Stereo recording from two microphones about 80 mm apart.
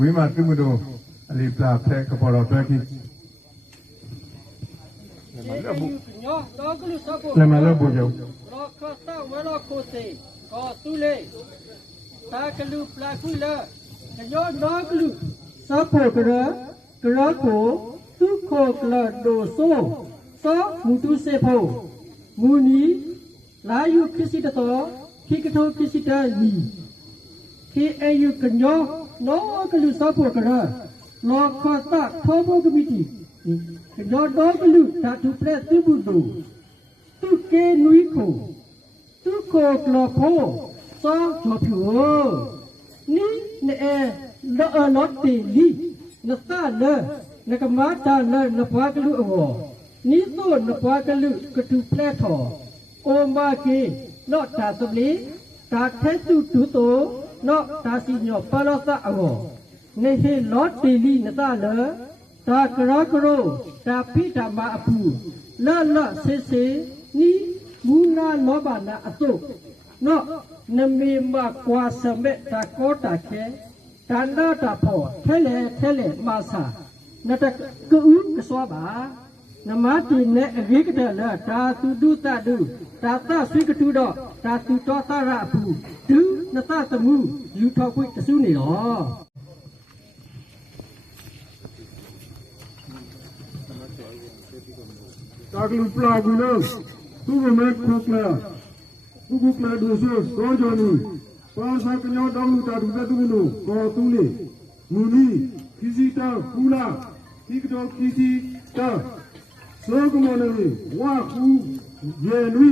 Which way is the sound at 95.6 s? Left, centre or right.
Centre.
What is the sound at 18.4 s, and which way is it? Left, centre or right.
A woman's voice, centre.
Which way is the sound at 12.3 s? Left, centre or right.
Centre.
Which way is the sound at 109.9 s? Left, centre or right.
Centre.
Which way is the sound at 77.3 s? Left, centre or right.
Centre.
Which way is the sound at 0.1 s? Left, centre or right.
Centre.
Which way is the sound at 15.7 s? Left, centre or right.
Centre.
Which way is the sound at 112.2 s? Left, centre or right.
Centre.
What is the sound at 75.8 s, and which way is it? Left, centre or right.
A man's voice, centre.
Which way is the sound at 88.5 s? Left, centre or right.
Centre.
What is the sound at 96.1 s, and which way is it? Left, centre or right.
A man's voice, centre.